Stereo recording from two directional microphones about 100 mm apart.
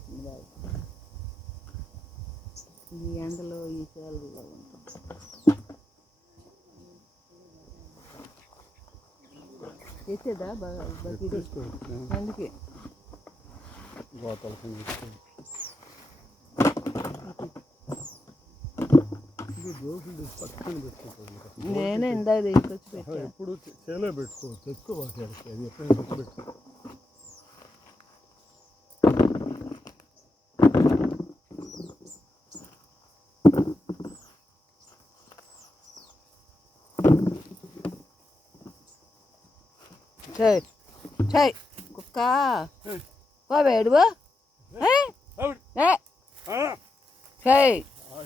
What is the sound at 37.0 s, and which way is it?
Clip-clop, 35° left (ahead or behind).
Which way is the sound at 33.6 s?
40° left (ahead or behind).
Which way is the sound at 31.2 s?
40° left (ahead or behind).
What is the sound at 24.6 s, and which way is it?
Speech, 15° left (ahead or behind).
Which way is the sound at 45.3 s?
20° right (ahead or behind).